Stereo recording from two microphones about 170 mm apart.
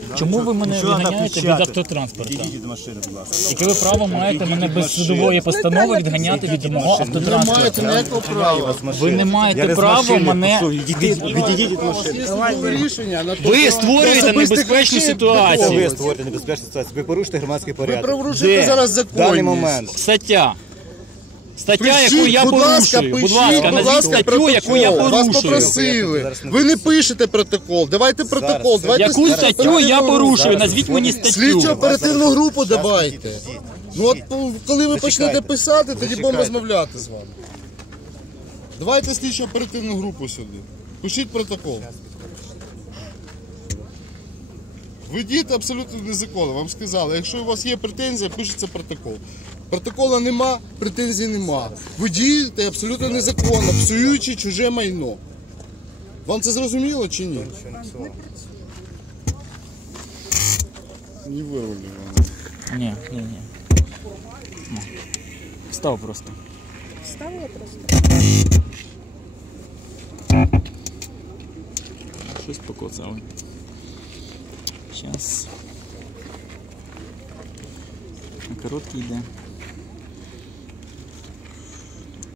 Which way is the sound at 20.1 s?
50° right (ahead or behind).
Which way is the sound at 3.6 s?
35° right (ahead or behind).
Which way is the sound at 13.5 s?
55° right (ahead or behind).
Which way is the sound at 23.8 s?
5° left (ahead or behind).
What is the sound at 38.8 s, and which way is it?
Speech, 40° left (ahead or behind).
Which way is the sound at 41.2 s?
50° left (ahead or behind).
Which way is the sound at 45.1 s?
55° left (ahead or behind).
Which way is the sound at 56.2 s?
45° left (ahead or behind).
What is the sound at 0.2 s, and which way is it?
Speech, 30° right (ahead or behind).